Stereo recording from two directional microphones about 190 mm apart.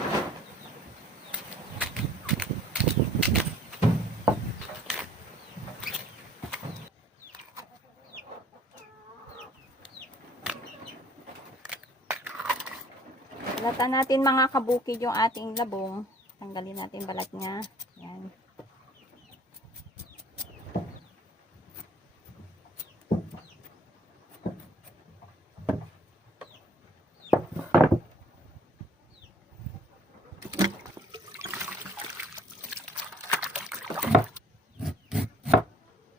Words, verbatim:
Balatan natin mga kabukid yung ating labong. Tanggalin natin balat niya. Yan.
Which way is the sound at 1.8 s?
5° right (ahead or behind).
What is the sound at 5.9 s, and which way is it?
Rodents, centre (ahead or behind).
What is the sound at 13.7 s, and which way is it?
Speech, 20° left (ahead or behind).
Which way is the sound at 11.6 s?
5° right (ahead or behind).